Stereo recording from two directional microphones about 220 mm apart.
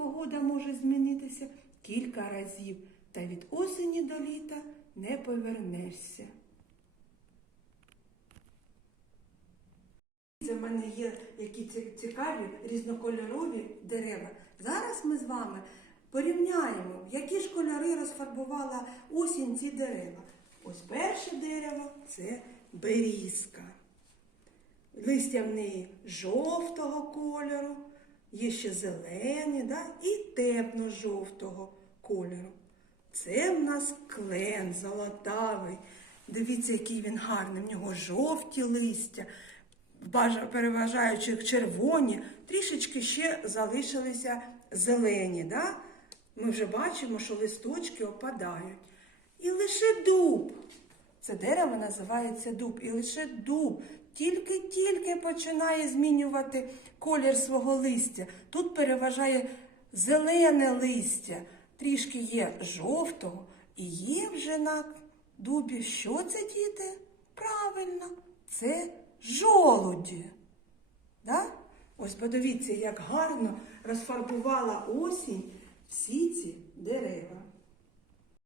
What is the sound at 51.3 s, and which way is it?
A woman's voice, 65° left (ahead or behind).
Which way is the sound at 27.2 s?
55° left (ahead or behind).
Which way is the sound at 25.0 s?
55° left (ahead or behind).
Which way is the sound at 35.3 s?
60° left (ahead or behind).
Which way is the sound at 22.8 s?
60° left (ahead or behind).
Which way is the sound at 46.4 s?
60° left (ahead or behind).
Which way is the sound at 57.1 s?
65° left (ahead or behind).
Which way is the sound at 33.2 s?
60° left (ahead or behind).